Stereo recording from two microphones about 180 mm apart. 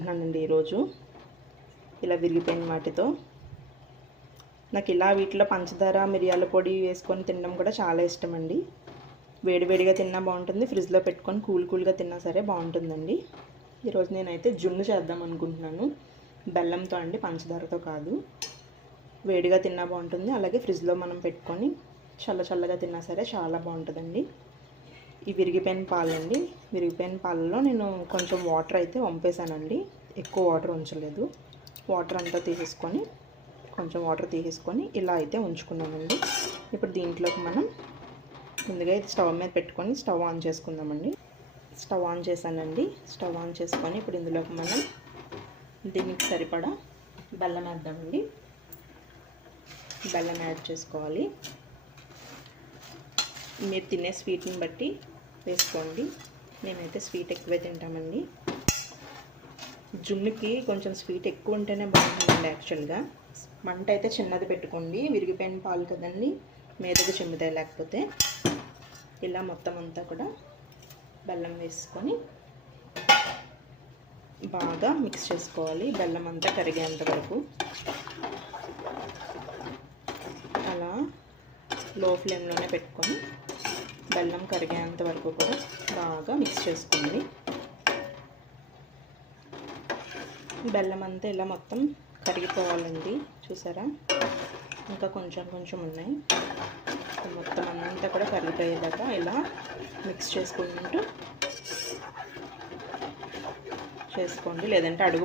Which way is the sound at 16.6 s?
40° right (ahead or behind).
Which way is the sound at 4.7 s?
45° right (ahead or behind).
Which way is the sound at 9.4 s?
40° right (ahead or behind).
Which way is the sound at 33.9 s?
40° right (ahead or behind).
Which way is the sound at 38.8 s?
40° right (ahead or behind).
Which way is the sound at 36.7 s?
35° right (ahead or behind).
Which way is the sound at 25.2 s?
40° right (ahead or behind).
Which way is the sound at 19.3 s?
40° right (ahead or behind).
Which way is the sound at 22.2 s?
40° right (ahead or behind).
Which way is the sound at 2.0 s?
40° right (ahead or behind).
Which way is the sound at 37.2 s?
30° right (ahead or behind).